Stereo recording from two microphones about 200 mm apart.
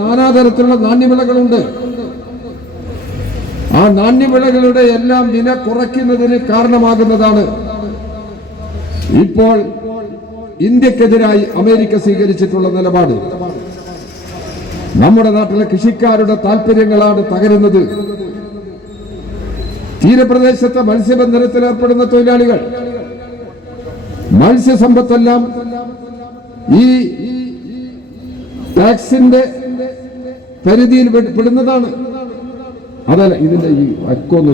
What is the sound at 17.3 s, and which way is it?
A man's voice, 55° left (ahead or behind).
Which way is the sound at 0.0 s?
50° left (ahead or behind).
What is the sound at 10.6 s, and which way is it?
A man's voice, 55° left (ahead or behind).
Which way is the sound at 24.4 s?
50° left (ahead or behind).